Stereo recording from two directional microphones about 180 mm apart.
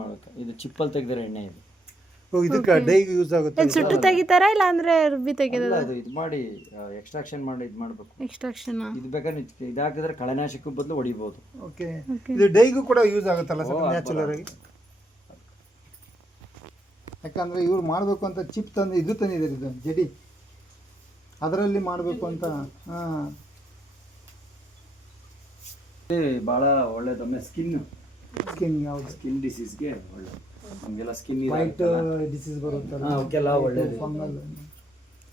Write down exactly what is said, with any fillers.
ಮಾಡಬೇಕು. ಇದು ಚಿಪ್ಪಲ್ಲಿ ತೆಗೆದಿರೋ ಎಣ್ಣೆ ಇದು. ಇದಕ್ಕೆ ಡೈಗೆ ಯೂಸ್ ಆಗುತ್ತೆ. ಇದು ಸುಟ್ಟು ತೆಗಿತಾರಾ ಇಲ್ಲ ಅಂದ್ರೆ ರುಬ್ಬಿ ತೆಗೆಯೋದು? ಅದು ಇದು ಮಾಡಿ ಎಕ್ಸ್ಟ್ರಾಕ್ಷನ್ ಮಾಡಿ ಇದು ಮಾಡಬೇಕು. ಎಕ್ಸ್ಟ್ರಾಕ್ಷನ್ ಇದು ಬೇಕಾದ್ರೆ ಇದು ಹಾಕಿದ್ರೆ ಕಳೆನಾಶಕ ಬದಲು ಹೊಡಿಬಹುದು. ಓಕೆ, ಇದು ಡೈಗೂ ಕೂಡ ಯೂಸ್ ಆಗುತ್ತಲ್ಲ ಸರ್ ನ್ಯಾಚುರಲ್ ಆಗಿ? ಯಾಕಂದ್ರೆ ಇವ್ರು ಮಾಡಬೇಕು ಅಂತ ಚಿಪ್ ತಂದು ಇದು ತಂದಿದ್ದಾರೆ, ಇದು ಜಡಿ ಅದರಲ್ಲಿ ಮಾಡಬೇಕು ಅಂತ. ಹಾಂ, ಭಾಳ ಒಳ್ಳೇದು. ಸ್ಕಿನ್ ಸ್ಕಿನ್ ಯಾವುದು ಸ್ಕಿನ್ ಡಿಸೀಸ್ಗೆ ಒಳ್ಳೆಯದು. ನಮಗೆಲ್ಲ ಸ್ಕಿನ್ ವೈಟ್ ಡಿಸೀಸ್ ಬರುತ್ತಲ್ಲ, ಅವಕ್ಕೆಲ್ಲ ಒಳ್ಳೇದು.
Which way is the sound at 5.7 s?
45° left (ahead or behind).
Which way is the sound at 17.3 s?
25° left (ahead or behind).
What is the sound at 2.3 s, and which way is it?
A woman's voice, centre (ahead or behind).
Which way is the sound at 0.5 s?
35° left (ahead or behind).